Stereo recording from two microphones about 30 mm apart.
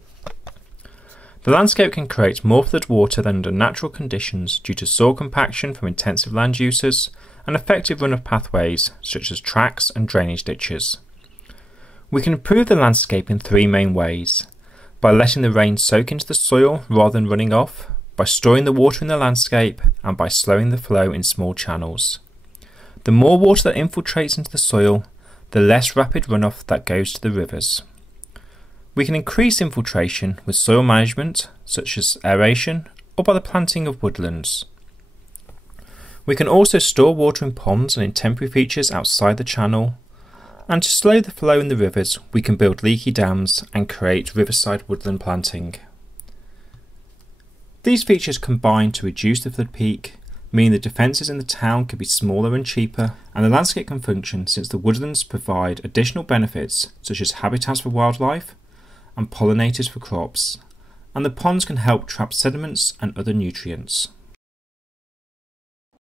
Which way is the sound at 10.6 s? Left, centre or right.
Left.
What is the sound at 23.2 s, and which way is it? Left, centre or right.
Speech, left.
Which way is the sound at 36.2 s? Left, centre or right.
Centre.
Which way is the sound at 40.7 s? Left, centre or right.
Centre.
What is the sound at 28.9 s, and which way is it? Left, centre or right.
Speech, centre.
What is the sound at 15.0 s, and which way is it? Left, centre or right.
Speech, left.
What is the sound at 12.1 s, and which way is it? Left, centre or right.
Speech, left.